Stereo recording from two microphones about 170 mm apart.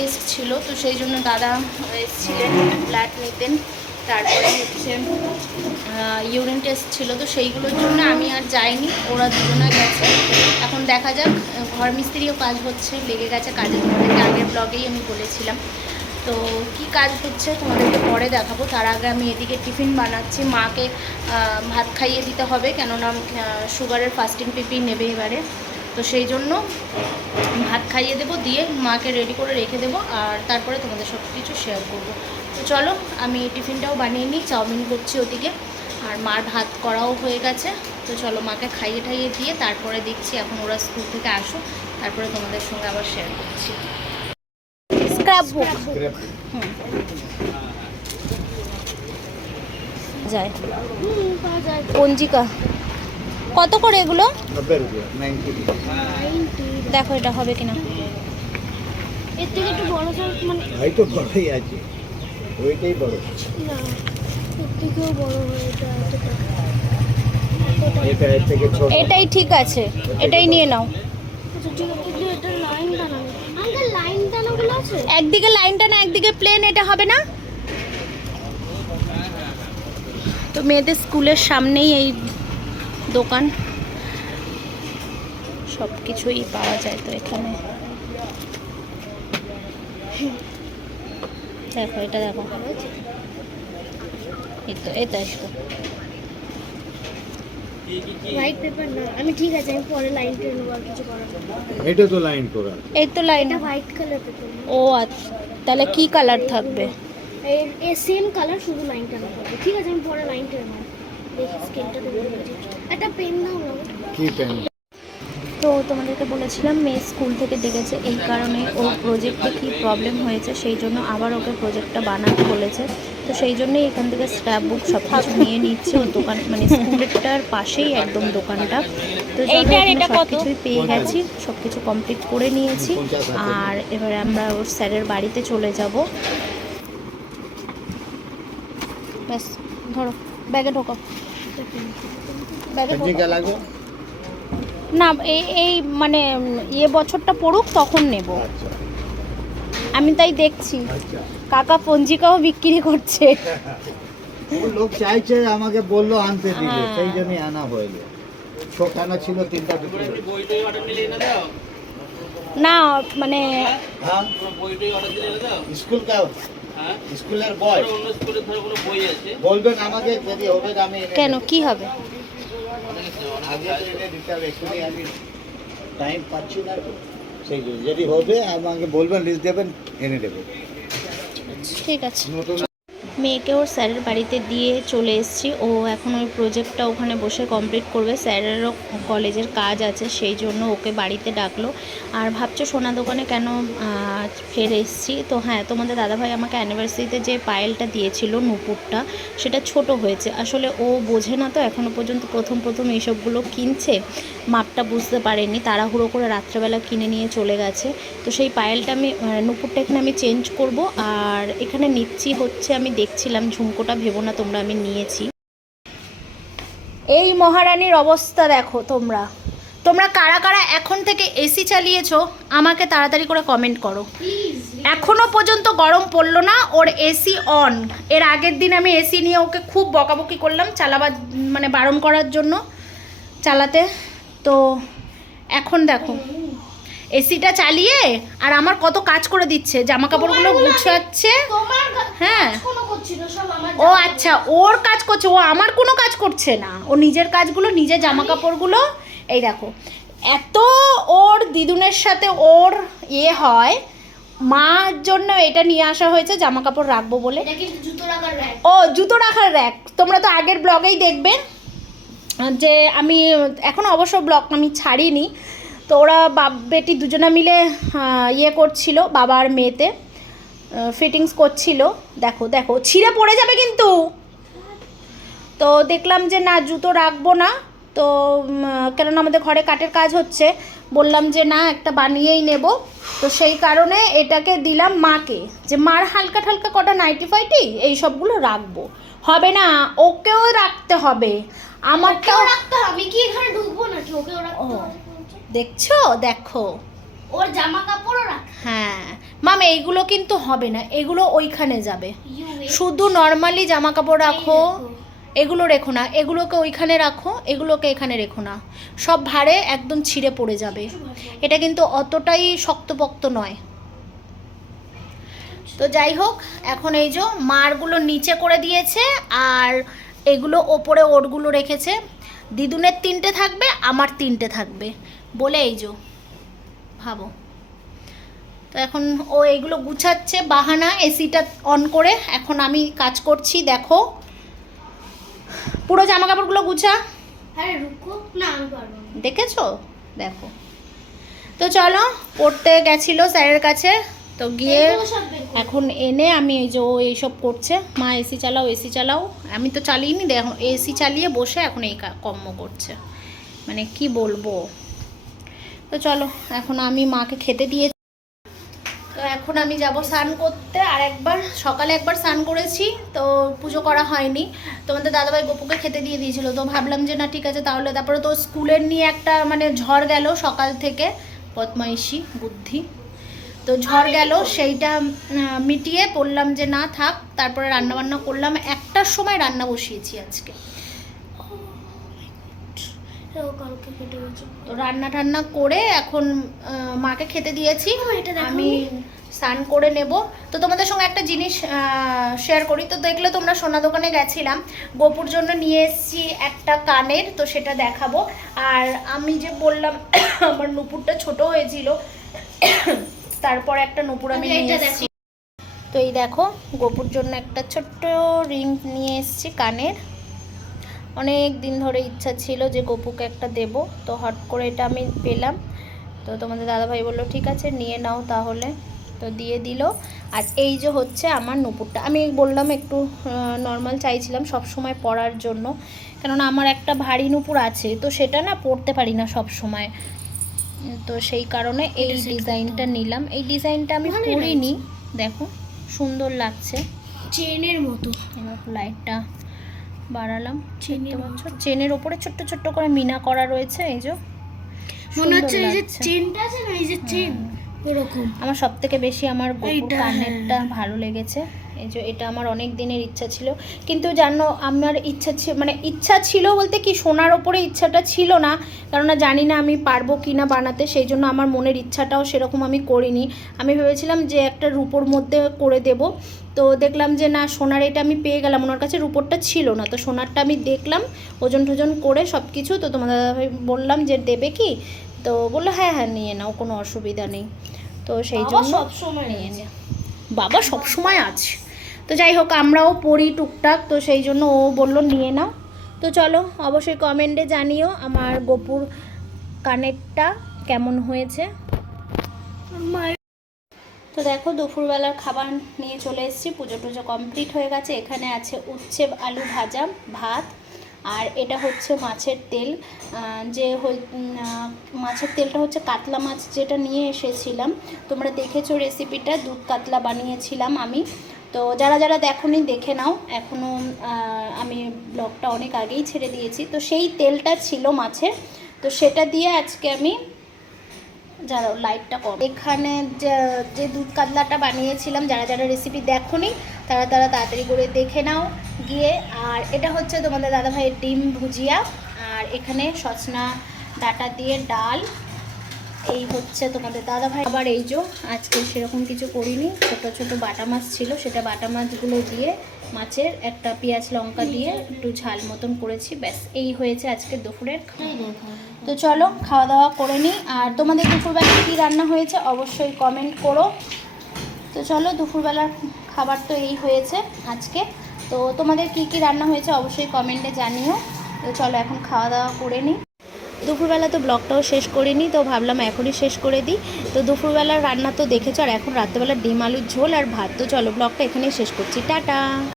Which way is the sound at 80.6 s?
20° right (ahead or behind).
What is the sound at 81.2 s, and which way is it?
A woman's voice, 10° right (ahead or behind).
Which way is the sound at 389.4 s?
5° right (ahead or behind).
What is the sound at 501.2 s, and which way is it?
A woman's voice, 5° left (ahead or behind).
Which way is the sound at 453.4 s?
10° right (ahead or behind).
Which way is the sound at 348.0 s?
30° right (ahead or behind).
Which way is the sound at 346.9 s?
25° right (ahead or behind).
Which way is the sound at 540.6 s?
15° right (ahead or behind).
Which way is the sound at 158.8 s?
20° right (ahead or behind).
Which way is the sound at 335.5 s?
15° right (ahead or behind).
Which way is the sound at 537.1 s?
Centre (ahead or behind).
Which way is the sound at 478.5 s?
40° right (ahead or behind).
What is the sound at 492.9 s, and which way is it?
Speech, 5° right (ahead or behind).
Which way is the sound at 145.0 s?
Centre (ahead or behind).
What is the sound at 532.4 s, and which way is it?
A woman's voice, centre (ahead or behind).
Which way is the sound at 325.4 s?
Centre (ahead or behind).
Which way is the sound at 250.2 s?
30° right (ahead or behind).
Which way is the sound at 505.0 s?
5° left (ahead or behind).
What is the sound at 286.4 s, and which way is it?
A child's voice, 15° right (ahead or behind).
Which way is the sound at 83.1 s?
25° right (ahead or behind).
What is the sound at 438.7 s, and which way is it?
A woman's voice, 5° right (ahead or behind).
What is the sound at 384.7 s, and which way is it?
A woman's voice, 5° right (ahead or behind).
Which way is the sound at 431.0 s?
15° right (ahead or behind).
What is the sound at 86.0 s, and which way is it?
Speech, 20° right (ahead or behind).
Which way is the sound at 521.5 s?
5° left (ahead or behind).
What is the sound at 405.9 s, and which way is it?
A woman's voice, 5° right (ahead or behind).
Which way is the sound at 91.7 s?
40° right (ahead or behind).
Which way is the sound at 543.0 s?
15° right (ahead or behind).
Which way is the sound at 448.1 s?
10° right (ahead or behind).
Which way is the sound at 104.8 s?
30° right (ahead or behind).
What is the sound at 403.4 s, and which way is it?
A woman's voice, 5° right (ahead or behind).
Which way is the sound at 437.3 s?
60° right (ahead or behind).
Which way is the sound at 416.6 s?
Centre (ahead or behind).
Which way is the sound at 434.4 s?
10° right (ahead or behind).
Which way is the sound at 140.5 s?
10° left (ahead or behind).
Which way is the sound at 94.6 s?
40° right (ahead or behind).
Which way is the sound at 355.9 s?
10° right (ahead or behind).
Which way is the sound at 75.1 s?
25° right (ahead or behind).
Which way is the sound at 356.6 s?
25° right (ahead or behind).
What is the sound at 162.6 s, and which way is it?
Speech, centre (ahead or behind).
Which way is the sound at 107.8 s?
50° left (ahead or behind).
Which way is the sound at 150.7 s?
15° left (ahead or behind).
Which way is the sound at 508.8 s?
Centre (ahead or behind).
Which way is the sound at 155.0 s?
20° right (ahead or behind).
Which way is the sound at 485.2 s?
15° right (ahead or behind).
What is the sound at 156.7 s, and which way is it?
A woman's voice, centre (ahead or behind).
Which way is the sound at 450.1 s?
75° right (ahead or behind).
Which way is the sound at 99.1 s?
50° left (ahead or behind).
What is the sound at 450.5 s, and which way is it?
A woman's voice, 10° right (ahead or behind).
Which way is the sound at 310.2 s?
Centre (ahead or behind).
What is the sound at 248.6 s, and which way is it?
A child's voice, 15° right (ahead or behind).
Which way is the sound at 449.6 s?
65° right (ahead or behind).